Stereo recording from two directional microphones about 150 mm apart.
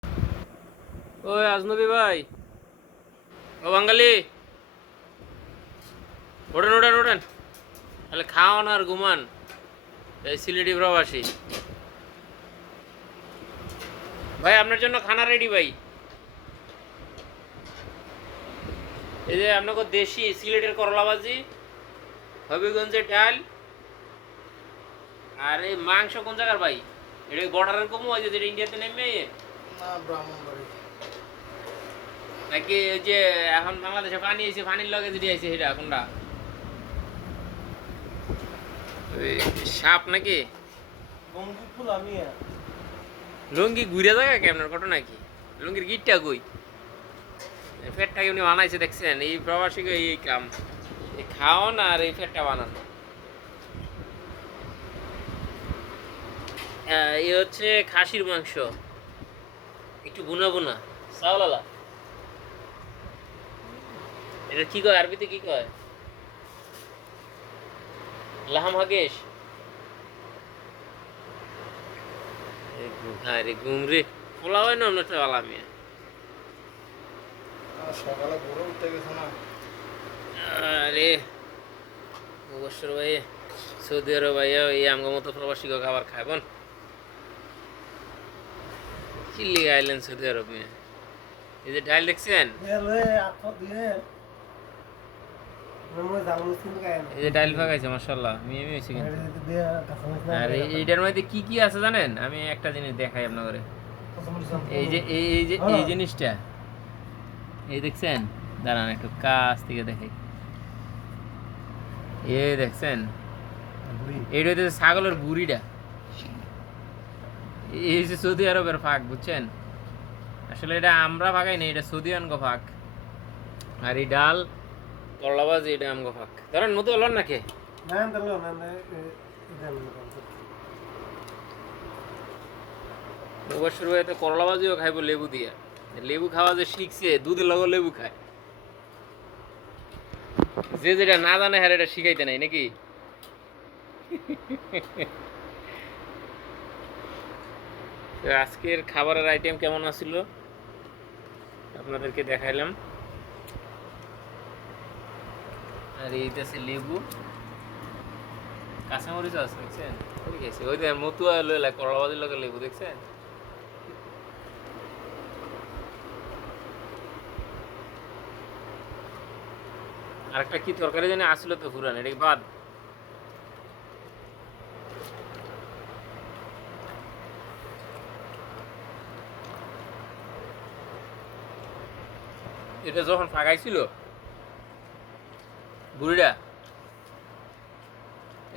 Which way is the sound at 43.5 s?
30° right (ahead or behind).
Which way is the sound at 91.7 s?
Centre (ahead or behind).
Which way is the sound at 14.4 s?
5° right (ahead or behind).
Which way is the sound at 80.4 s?
30° right (ahead or behind).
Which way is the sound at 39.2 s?
30° right (ahead or behind).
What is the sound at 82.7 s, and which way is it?
Speech, 15° right (ahead or behind).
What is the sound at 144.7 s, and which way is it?
Speech, 30° right (ahead or behind).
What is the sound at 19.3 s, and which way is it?
Speech, 5° left (ahead or behind).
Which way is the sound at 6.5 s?
10° right (ahead or behind).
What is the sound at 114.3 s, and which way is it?
Speech, 10° left (ahead or behind).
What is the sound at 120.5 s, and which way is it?
Speech, 15° left (ahead or behind).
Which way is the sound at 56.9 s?
Centre (ahead or behind).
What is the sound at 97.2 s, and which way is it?
Speech, 15° left (ahead or behind).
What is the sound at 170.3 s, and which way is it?
Speech, 10° left (ahead or behind).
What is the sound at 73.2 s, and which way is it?
Speech, centre (ahead or behind).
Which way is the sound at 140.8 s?
15° right (ahead or behind).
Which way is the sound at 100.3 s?
5° left (ahead or behind).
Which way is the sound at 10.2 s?
10° right (ahead or behind).